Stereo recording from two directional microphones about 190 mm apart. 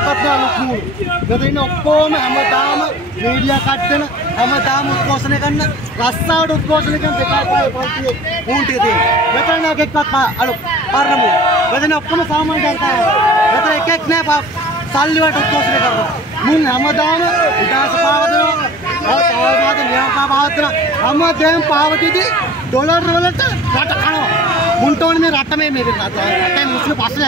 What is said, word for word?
ඔක්කොම හැමදාම මීඩියා කට්ටන හැමදාම උද්ඝෝෂණය කරන රස්සාවට උද්ඝෝෂණය කරන දෙකයි පොල්තියේ උන්ටි තියෙන්නේ. මෙතන එකක් අර පාර්ලිමු. මෙතන ඔක්කොම සාමාන්‍ය ජනතාව. මෙතන එකෙක් නෑ සල්ලි වලට උද්ඝෝෂණය කරනවා. මුන් හැමදාම විකාශ පාවදනවා. අවවාද නියම පාවදනවා. හැමදාම පාවතිදී ඩොලර් වලට රට කනවා. මුන්ට ඕනේ මේ රට මේ මේ රටේ මුස්ලිම් පස්සේ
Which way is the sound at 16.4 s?
20° left (ahead or behind).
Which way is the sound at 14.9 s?
25° left (ahead or behind).